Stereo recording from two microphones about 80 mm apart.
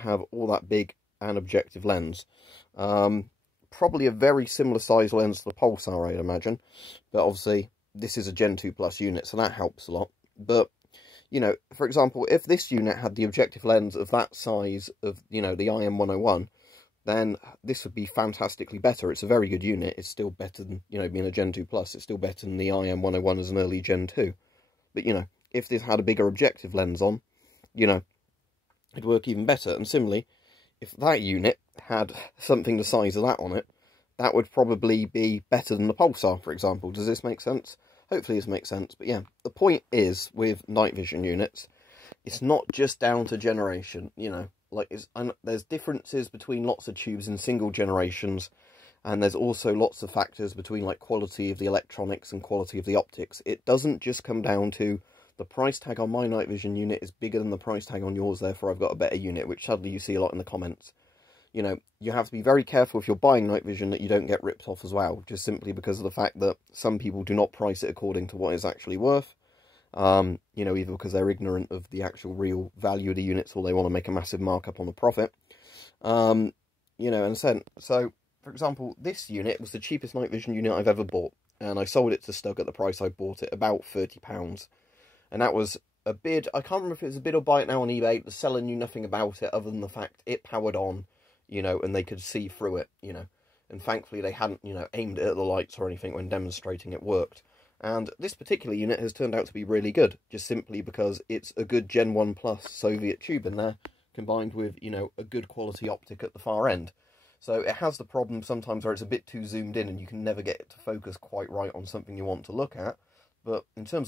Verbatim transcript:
have all that big an objective lens. Um, probably a very similar size lens to the Pulsar, I'd imagine, but obviously this is a Gen two Plus unit, so that helps a lot. But, you know, for example, if this unit had the objective lens of that size of, you know, the I M one oh one, then this would be fantastically better. It's a very good unit. It's still better than, you know, being a Gen two Plus, it's still better than the I M one oh one as an early Gen two. But, you know, if this had a bigger objective lens on, you know, it'd work even better. And similarly, if that unit had something the size of that on it, that would probably be better than the Pulsar, for example. Does this make sense? Hopefully this makes sense. But yeah, the point is, with night vision units, it's not just down to generation, you know. Like, it's, and there's differences between lots of tubes in single generations, and there's also lots of factors between, like, quality of the electronics and quality of the optics. It doesn't just come down to the price tag on my night vision unit is bigger than the price tag on yours, therefore I've got a better unit, which sadly you see a lot in the comments. You know, you have to be very careful if you're buying night vision that you don't get ripped off as well, just simply because of the fact that some people do not price it according to what it's actually worth. Um, you know, either because they're ignorant of the actual real value of the units, or they want to make a massive markup on the profit. Um, you know, in a sense. So, for example, this unit was the cheapest night vision unit I've ever bought, and I sold it to Stug at the price I bought it, about thirty pounds. And that was a bid, I can't remember if it was a bid or buy it now on eBay. The seller knew nothing about it other than the fact it powered on, you know, and they could see through it, you know. And thankfully they hadn't, you know, aimed it at the lights or anything when demonstrating it worked. And this particular unit has turned out to be really good, just simply because it's a good Gen one Plus Soviet tube in there, combined with, you know, a good quality optic at the far end. So it has the problem sometimes where it's a bit too zoomed in and you can never get it to focus quite right on something you want to look at. But in terms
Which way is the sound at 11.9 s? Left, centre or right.
Left.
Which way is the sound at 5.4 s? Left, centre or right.
Left.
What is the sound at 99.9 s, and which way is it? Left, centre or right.
Speech, left.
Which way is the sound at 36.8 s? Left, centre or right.
Left.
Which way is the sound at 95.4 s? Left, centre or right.
Left.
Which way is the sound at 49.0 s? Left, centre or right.
Left.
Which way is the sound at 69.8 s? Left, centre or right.
Left.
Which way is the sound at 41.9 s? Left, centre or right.
Left.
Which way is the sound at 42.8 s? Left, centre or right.
Left.